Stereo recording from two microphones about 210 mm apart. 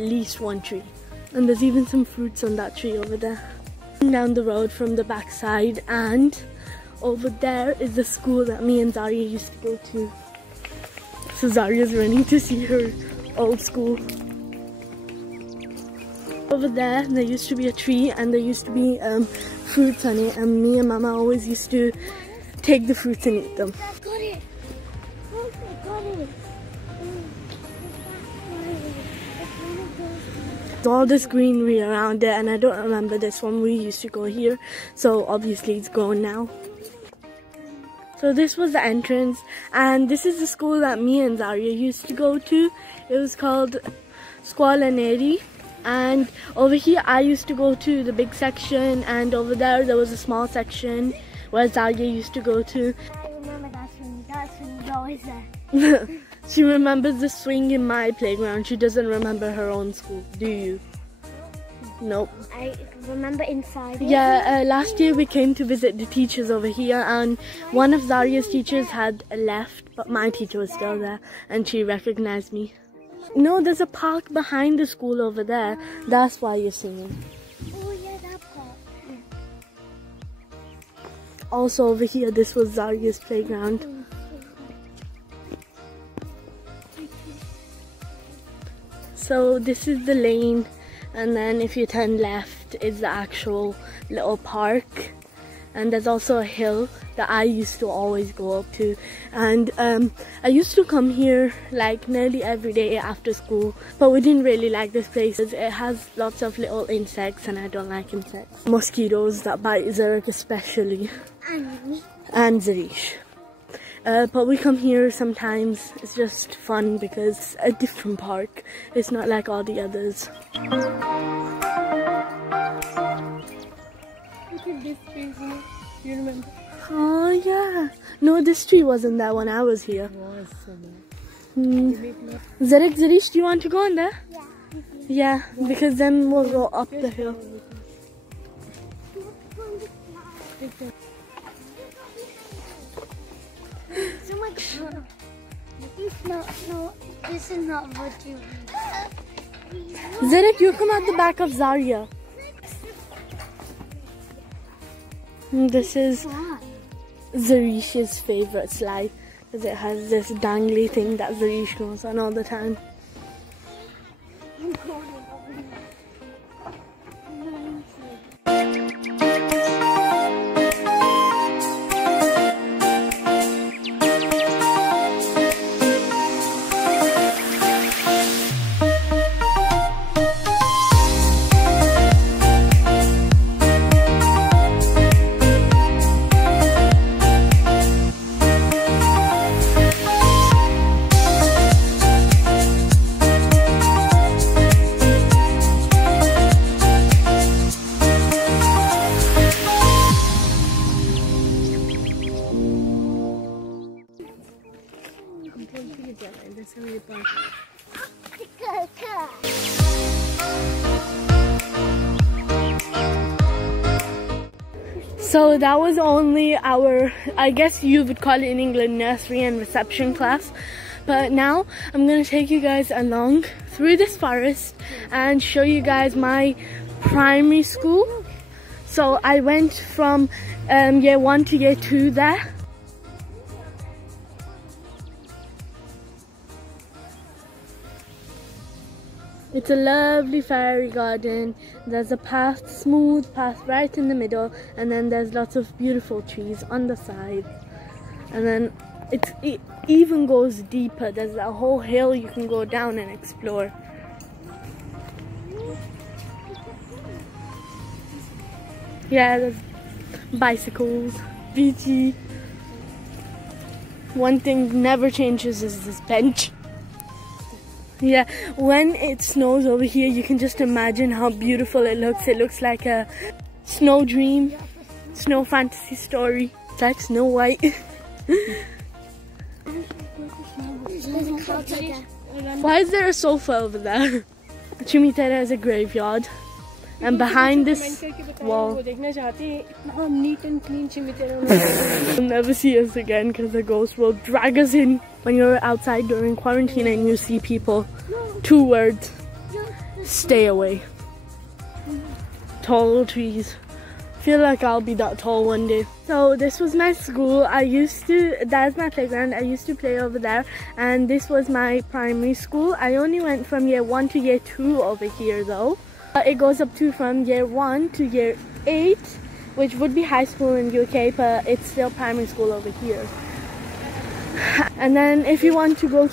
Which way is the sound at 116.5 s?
10° right (ahead or behind).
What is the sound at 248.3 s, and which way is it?
A woman's voice, centre (ahead or behind).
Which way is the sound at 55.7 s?
5° right (ahead or behind).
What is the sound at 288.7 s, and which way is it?
Speech, 35° right (ahead or behind).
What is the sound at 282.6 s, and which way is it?
Speech, centre (ahead or behind).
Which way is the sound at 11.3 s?
5° right (ahead or behind).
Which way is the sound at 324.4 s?
5° right (ahead or behind).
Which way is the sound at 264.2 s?
10° right (ahead or behind).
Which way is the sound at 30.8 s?
10° right (ahead or behind).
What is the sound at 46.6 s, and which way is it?
Speech, 5° right (ahead or behind).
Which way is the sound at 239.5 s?
15° right (ahead or behind).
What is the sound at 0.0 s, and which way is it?
Speech, centre (ahead or behind).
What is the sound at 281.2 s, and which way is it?
Speech, 45° right (ahead or behind).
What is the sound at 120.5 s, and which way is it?
Music, centre (ahead or behind).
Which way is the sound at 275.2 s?
10° right (ahead or behind).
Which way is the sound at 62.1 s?
Centre (ahead or behind).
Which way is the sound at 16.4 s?
Centre (ahead or behind).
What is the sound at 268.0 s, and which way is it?
Speech, centre (ahead or behind).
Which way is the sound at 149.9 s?
15° right (ahead or behind).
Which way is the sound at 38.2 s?
5° right (ahead or behind).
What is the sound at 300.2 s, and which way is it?
A woman's voice, 20° left (ahead or behind).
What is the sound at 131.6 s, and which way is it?
Speech, 20° right (ahead or behind).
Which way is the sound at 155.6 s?
10° right (ahead or behind).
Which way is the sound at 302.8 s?
Centre (ahead or behind).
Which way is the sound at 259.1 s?
5° right (ahead or behind).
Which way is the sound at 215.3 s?
Centre (ahead or behind).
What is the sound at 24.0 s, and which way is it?
Music, 45° right (ahead or behind).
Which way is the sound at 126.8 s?
15° right (ahead or behind).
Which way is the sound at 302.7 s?
5° right (ahead or behind).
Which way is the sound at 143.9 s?
10° right (ahead or behind).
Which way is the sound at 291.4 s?
10° right (ahead or behind).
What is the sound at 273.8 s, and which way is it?
Music, 20° right (ahead or behind).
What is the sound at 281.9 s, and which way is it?
Speech, 30° right (ahead or behind).